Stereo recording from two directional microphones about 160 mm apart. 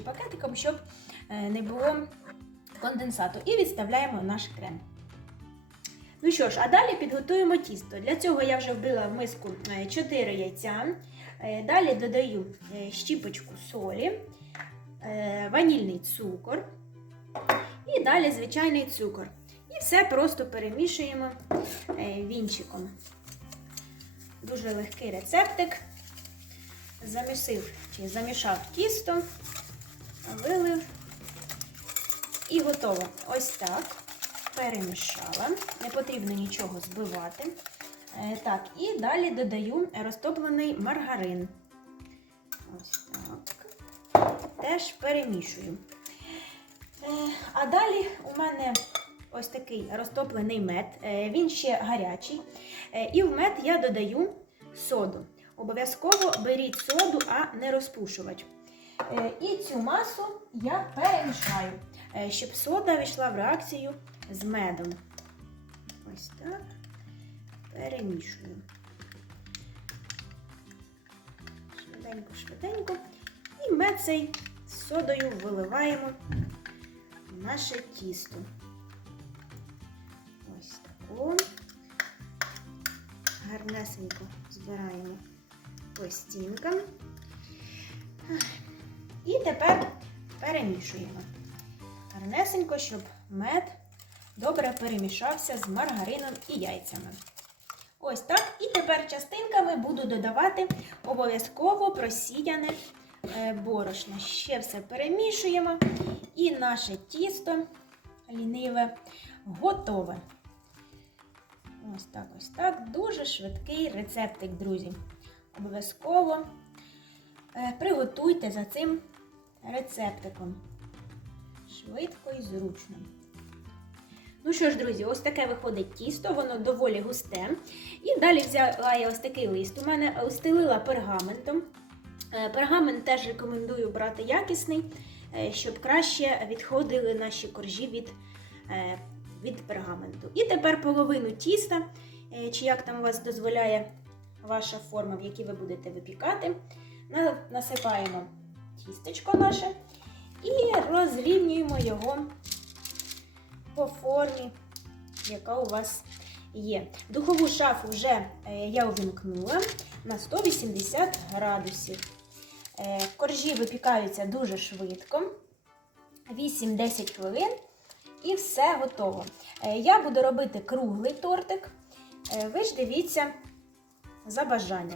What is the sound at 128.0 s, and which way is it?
A woman's voice, 50° right (ahead or behind).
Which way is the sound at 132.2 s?
40° right (ahead or behind).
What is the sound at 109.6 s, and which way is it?
A woman's voice, 30° right (ahead or behind).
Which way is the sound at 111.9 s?
30° right (ahead or behind).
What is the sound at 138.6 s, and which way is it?
Music, 45° right (ahead or behind).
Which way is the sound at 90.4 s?
50° right (ahead or behind).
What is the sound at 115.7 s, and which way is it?
A woman's voice, 35° right (ahead or behind).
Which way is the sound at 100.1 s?
40° right (ahead or behind).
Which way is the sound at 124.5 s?
45° right (ahead or behind).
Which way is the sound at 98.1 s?
40° right (ahead or behind).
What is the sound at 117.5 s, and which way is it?
A woman's voice, 35° right (ahead or behind).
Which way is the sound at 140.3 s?
45° right (ahead or behind).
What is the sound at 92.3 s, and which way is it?
A woman's voice, 40° right (ahead or behind).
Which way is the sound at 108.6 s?
35° right (ahead or behind).